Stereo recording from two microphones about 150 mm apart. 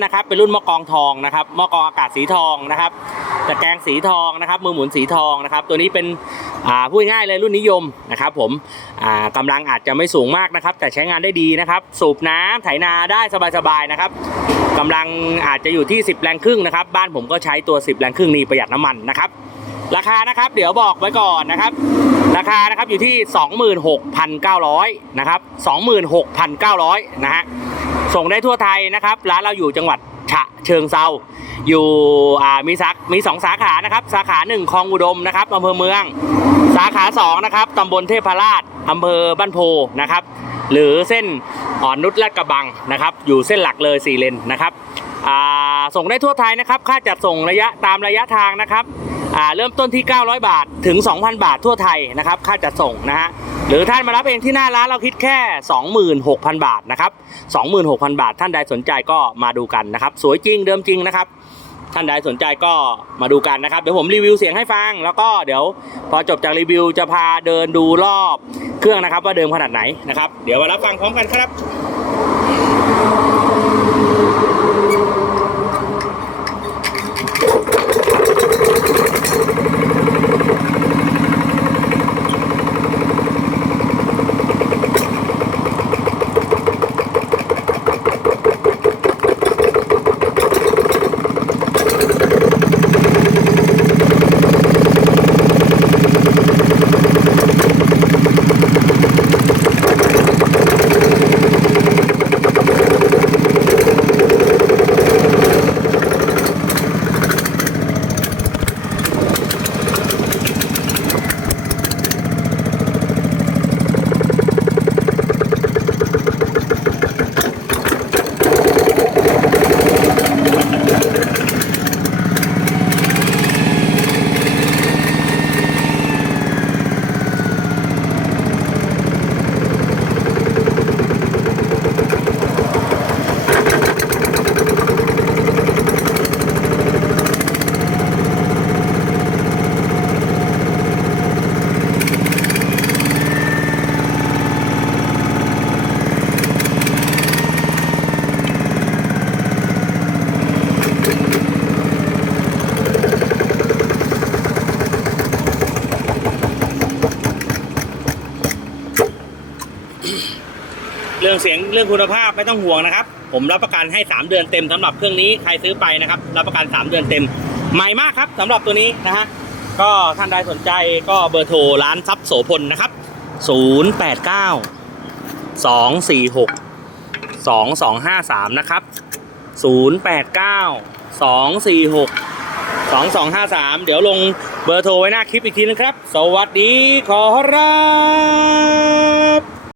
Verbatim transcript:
นะครับเป็นรุ่นหม้อกรองทองนะครับหม้อกรองอากาศสีทองนะครับตะแกรงสีทองนะครับมือหมุนสีทองนะครับตัวนี้เป็นอ่าพูดง่ายเลยรุ่นนิยมนะครับผมอ่ากำลังอาจจะไม่สูงมากนะครับแต่ใช้งานได้ดีนะครับสูบน้ำไถนาได้สบายๆนะครับกำลังอาจจะอยู่ที่สิบแรงครึ่งนะครับบ้านผมก็ใช้ตัวสิบแรงครึ่งนี่ประหยัดน้ำมันนะครับราคานะครับเดี๋ยวบอกไว้ก่อนนะครับราคานะครับอยู่ที่ สองหมื่นหกพันเก้าร้อย นะครับ สองหมื่นหกพันเก้าร้อย นะฮะส่งได้ทั่วไทยนะครับร้านเราอยู่จังหวัดฉะเชิงเทราอยู่อ่ามีสักมีสองสาขานะครับสาขาหนึ่งคลองอุดมนะครับอำเภอเมืองสาขาสองนะครับตำบลเทพราชอำเภอบ้านโพนะครับหรือเส้นอ่อนนุชลาดกระบังนะครับอยู่เส้นหลักเลยสี่เลนนะครับอ่าส่งได้ทั่วไทยนะครับค่าจัดส่งระยะตามระยะทางนะครับอ่าเริ่มต้นที่เก้าร้อยบาทถึง สองพัน บาททั่วไทยนะครับค่าจัดส่งนะฮะหรือท่านมารับเองที่หน้าร้านเราคิดแค่ สองหมื่นหกพัน บาทนะครับ สองหมื่นหกพัน บาทท่านใดสนใจก็มาดูกันนะครับสวยจริงเดิมจริงนะครับท่านใดสนใจก็มาดูกันนะครับเดี๋ยวผมรีวิวเสียงให้ฟังแล้วก็เดี๋ยวพอจบจากรีวิวจะพาเดินดูรอบเครื่องนะครับว่าเดิมขนาดไหนนะครับเดี๋ยวมารับฟังพร้อมกันครับเรื่องเสียงเรื่องคุณภาพไม่ต้องห่วงนะครับผมรับประกันให้สามเดือนเต็มสำหรับเครื่องนี้ใครซื้อไปนะครับรับประกันสามเดือนเต็มใหม่มากครับสำหรับตัวนี้นะฮะก็ท่านใดสนใจก็เบอร์โทรร้านทรัพย์โสพลนะครับศูนย์ แปด เก้า สอง สี่ หก สอง สอง ห้า สามนะครับศูนย์ แปด เก้า สอง สี่ หก สอง สอง ห้า สามเดี๋ยวลงเบอร์โทรไว้หน้าคลิปอีกทีนึงครับสวัสดีขอรับ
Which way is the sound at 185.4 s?
30° right (ahead or behind).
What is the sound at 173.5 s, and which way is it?
Speech, 40° right (ahead or behind).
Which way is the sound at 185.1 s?
20° right (ahead or behind).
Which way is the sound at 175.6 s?
30° right (ahead or behind).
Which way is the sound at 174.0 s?
30° right (ahead or behind).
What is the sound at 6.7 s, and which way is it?
Speech, 5° right (ahead or behind).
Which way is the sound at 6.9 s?
30° right (ahead or behind).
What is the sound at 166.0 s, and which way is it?
Speech, 45° right (ahead or behind).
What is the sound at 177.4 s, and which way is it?
Speech, 20° right (ahead or behind).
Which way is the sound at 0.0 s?
30° right (ahead or behind).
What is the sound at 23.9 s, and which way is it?
Speech, 15° right (ahead or behind).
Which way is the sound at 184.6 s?
30° right (ahead or behind).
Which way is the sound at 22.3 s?
15° right (ahead or behind).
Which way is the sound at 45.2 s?
10° right (ahead or behind).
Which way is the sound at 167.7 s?
45° right (ahead or behind).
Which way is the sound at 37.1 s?
Centre (ahead or behind).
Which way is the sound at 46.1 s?
10° right (ahead or behind).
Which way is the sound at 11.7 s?
5° right (ahead or behind).